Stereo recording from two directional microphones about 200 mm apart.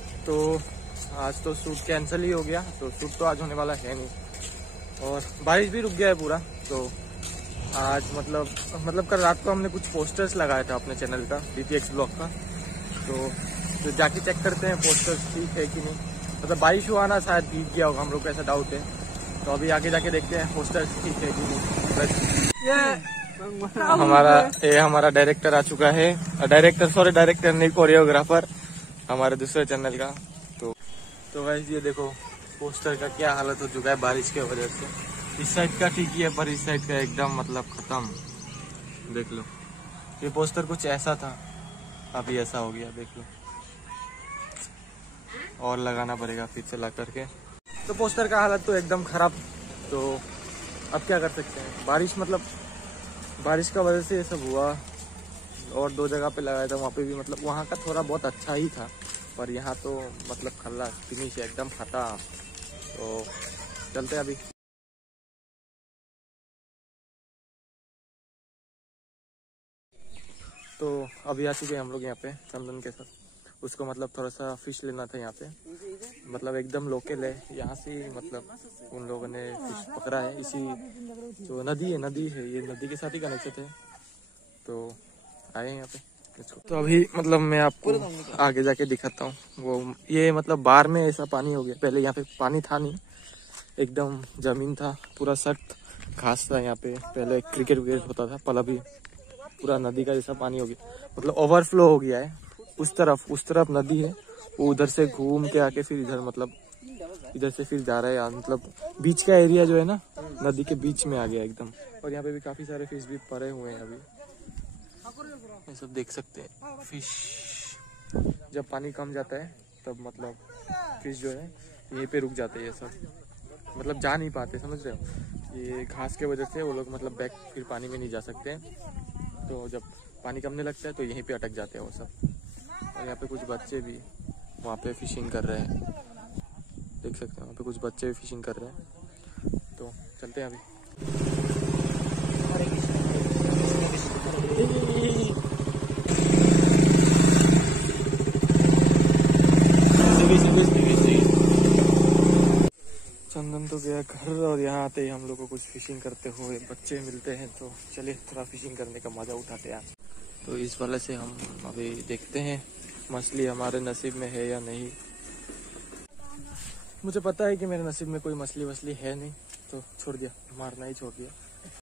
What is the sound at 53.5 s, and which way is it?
Speech, 10° left (ahead or behind).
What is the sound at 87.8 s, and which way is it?
Speech, 40° left (ahead or behind).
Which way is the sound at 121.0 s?
10° left (ahead or behind).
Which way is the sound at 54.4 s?
Centre (ahead or behind).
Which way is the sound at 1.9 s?
10° left (ahead or behind).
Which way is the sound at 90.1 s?
Centre (ahead or behind).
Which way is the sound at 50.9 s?
10° left (ahead or behind).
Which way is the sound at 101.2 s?
Centre (ahead or behind).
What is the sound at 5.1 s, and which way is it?
Speech, 10° left (ahead or behind).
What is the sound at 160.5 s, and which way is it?
Speech, centre (ahead or behind).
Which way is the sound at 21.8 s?
55° right (ahead or behind).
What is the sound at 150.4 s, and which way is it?
Speech, 25° left (ahead or behind).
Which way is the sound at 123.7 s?
15° left (ahead or behind).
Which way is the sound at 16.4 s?
15° left (ahead or behind).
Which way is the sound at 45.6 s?
10° left (ahead or behind).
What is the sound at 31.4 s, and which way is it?
Speech, 10° left (ahead or behind).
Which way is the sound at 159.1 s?
Centre (ahead or behind).